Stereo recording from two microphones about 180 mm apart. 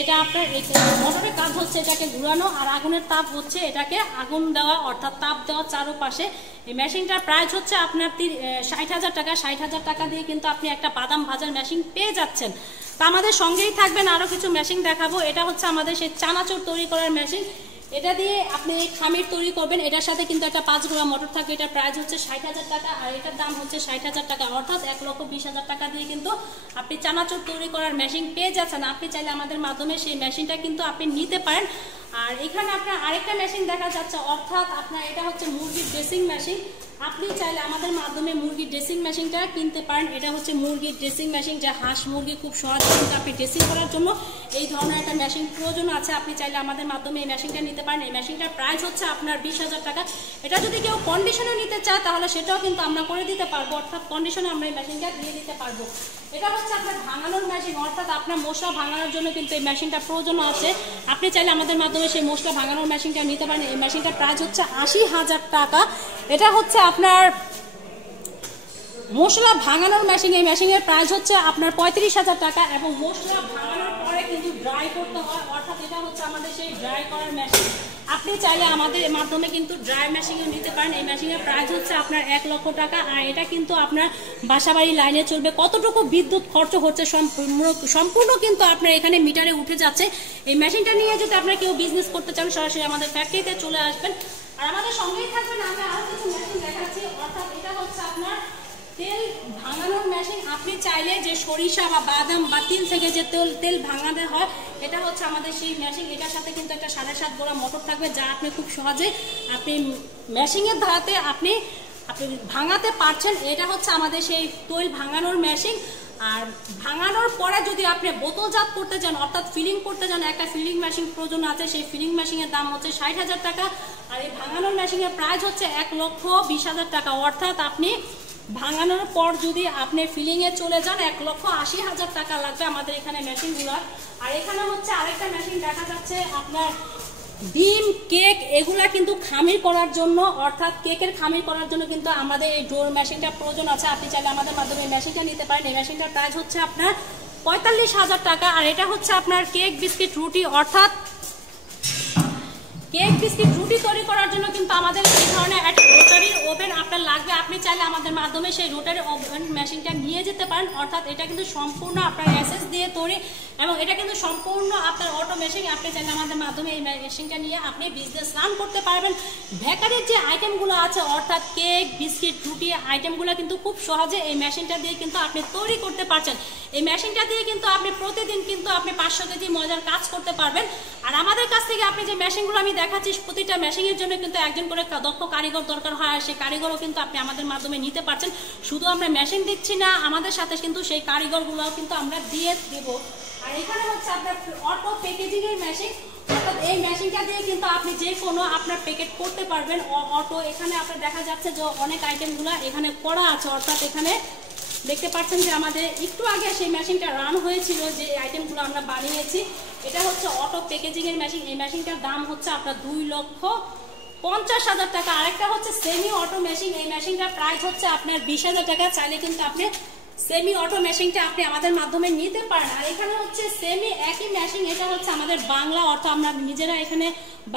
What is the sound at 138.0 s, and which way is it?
A woman's voice, 35° right (ahead or behind).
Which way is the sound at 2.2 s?
20° right (ahead or behind).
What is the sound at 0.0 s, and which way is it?
A woman's voice, 25° right (ahead or behind).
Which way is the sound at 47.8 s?
10° left (ahead or behind).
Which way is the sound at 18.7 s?
30° right (ahead or behind).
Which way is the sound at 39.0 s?
25° left (ahead or behind).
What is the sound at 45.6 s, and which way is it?
A woman's voice, 10° left (ahead or behind).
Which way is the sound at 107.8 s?
50° left (ahead or behind).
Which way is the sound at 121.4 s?
10° left (ahead or behind).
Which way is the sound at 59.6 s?
10° right (ahead or behind).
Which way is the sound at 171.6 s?
Centre (ahead or behind).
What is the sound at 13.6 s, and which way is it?
A woman's voice, 5° right (ahead or behind).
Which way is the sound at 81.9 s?
50° right (ahead or behind).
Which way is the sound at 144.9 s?
20° right (ahead or behind).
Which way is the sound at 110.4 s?
20° left (ahead or behind).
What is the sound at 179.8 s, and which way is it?
A woman's voice, 5° right (ahead or behind).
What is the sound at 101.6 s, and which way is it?
A woman's voice, 55° left (ahead or behind).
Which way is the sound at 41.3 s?
50° left (ahead or behind).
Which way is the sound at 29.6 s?
10° right (ahead or behind).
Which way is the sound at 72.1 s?
10° left (ahead or behind).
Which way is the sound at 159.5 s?
5° right (ahead or behind).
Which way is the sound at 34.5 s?
20° left (ahead or behind).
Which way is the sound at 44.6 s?
20° left (ahead or behind).